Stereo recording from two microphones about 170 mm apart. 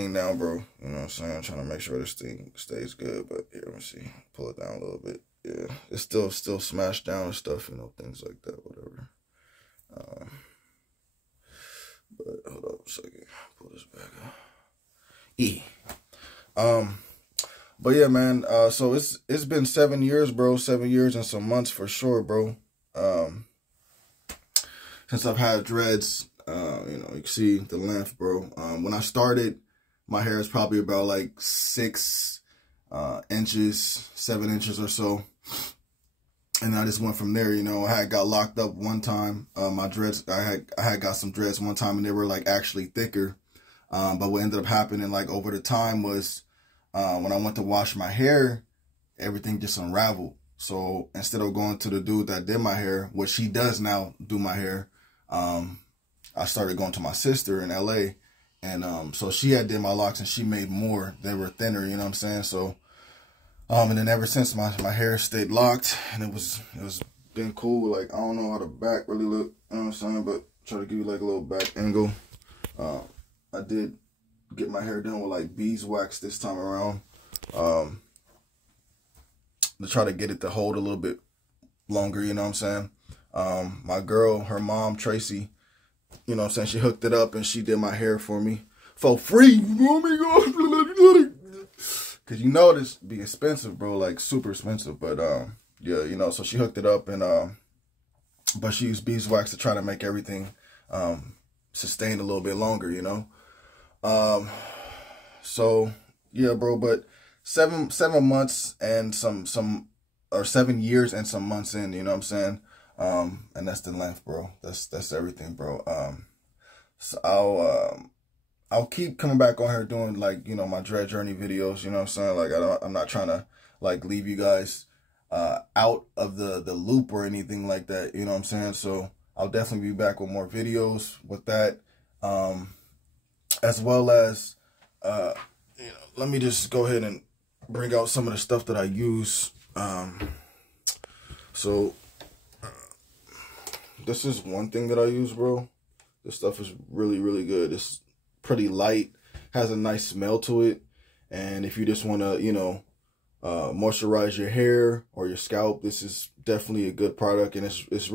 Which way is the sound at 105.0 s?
Centre (ahead or behind).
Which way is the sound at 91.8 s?
10° left (ahead or behind).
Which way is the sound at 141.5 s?
15° left (ahead or behind).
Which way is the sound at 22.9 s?
Centre (ahead or behind).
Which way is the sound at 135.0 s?
5° left (ahead or behind).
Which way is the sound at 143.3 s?
20° left (ahead or behind).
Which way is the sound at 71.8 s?
5° right (ahead or behind).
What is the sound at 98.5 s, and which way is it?
Speech, 10° left (ahead or behind).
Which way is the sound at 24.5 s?
10° left (ahead or behind).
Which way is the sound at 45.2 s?
20° left (ahead or behind).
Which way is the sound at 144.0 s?
5° left (ahead or behind).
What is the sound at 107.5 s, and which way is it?
Speech, centre (ahead or behind).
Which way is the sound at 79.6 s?
10° right (ahead or behind).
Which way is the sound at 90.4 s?
10° left (ahead or behind).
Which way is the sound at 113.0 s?
15° left (ahead or behind).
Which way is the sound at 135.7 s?
10° left (ahead or behind).